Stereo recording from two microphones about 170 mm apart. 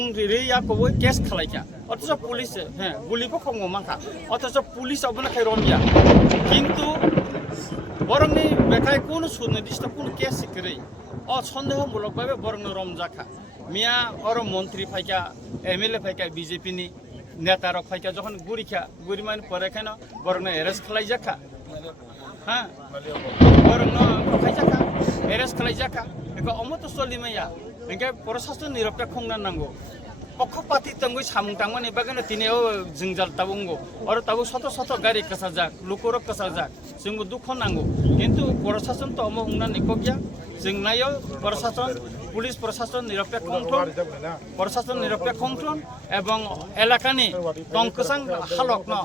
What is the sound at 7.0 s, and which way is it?
Thunder, 35° left (ahead or behind).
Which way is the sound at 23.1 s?
35° left (ahead or behind).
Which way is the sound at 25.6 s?
10° left (ahead or behind).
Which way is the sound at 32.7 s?
10° left (ahead or behind).